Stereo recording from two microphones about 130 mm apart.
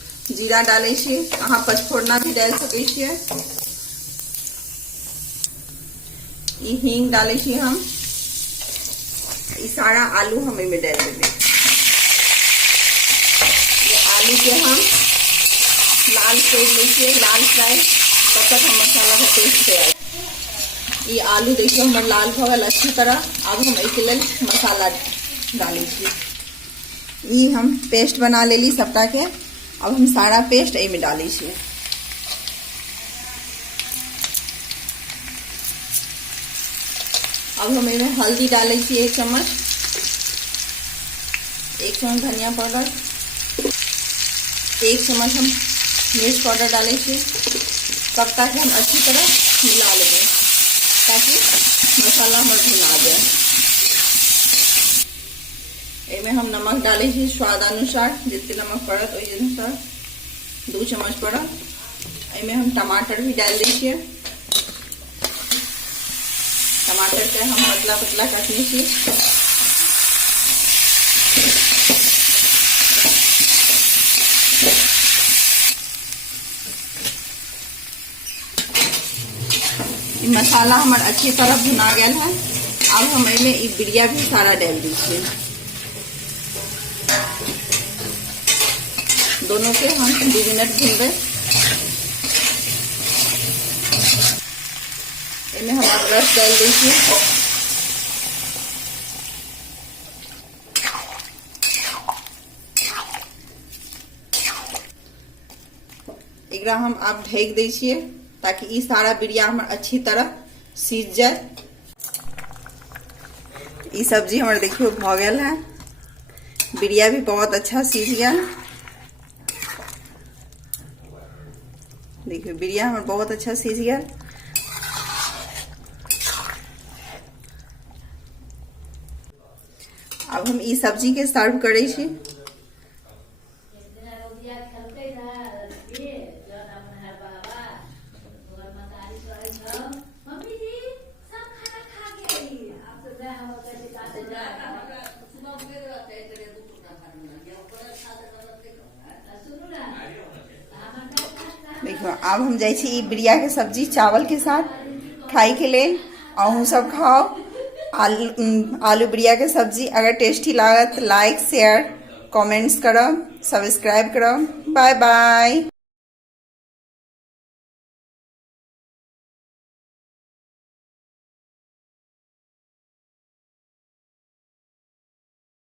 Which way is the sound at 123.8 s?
10° right (ahead or behind).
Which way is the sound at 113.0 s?
Centre (ahead or behind).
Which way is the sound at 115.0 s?
10° right (ahead or behind).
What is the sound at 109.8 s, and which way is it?
A woman's voice, 25° right (ahead or behind).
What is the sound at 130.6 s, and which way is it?
Cutlery, centre (ahead or behind).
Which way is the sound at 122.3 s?
Centre (ahead or behind).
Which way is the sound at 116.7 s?
Centre (ahead or behind).